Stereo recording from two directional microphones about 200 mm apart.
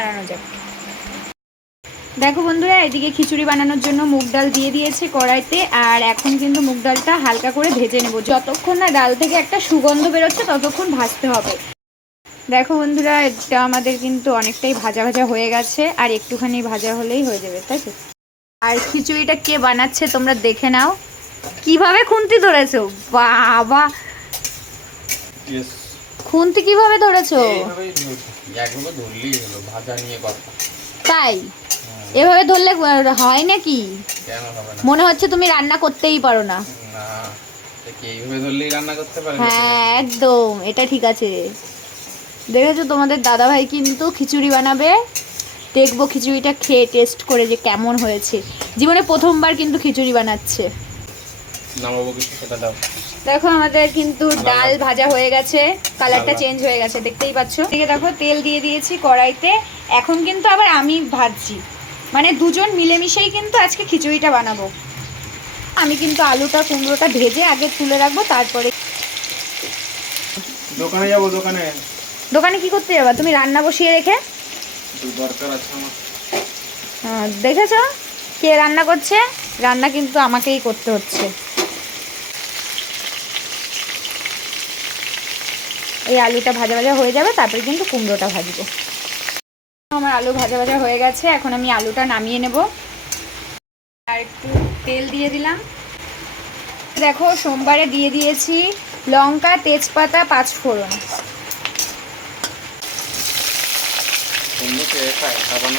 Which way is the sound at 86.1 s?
5° left (ahead or behind).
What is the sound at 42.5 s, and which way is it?
A woman's voice, 25° left (ahead or behind).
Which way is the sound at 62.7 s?
15° left (ahead or behind).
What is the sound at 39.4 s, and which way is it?
A woman's voice, 20° left (ahead or behind).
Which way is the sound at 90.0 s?
15° left (ahead or behind).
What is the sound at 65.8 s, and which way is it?
Speech, 20° left (ahead or behind).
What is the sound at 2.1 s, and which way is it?
Speech, 10° left (ahead or behind).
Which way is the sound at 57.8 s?
30° left (ahead or behind).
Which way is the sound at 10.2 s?
10° left (ahead or behind).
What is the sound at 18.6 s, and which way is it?
Speech, 20° left (ahead or behind).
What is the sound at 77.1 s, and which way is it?
Speech, 10° left (ahead or behind).